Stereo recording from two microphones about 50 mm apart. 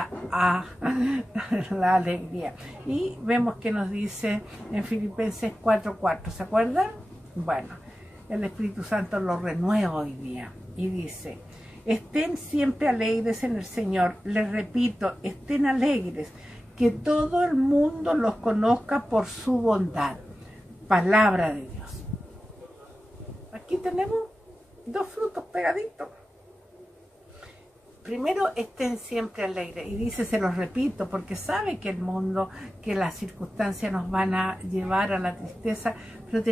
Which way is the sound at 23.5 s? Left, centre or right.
Centre.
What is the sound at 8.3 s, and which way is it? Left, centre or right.
Speech, right.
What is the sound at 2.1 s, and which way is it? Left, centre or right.
A woman's voice, centre.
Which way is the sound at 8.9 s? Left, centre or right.
Centre.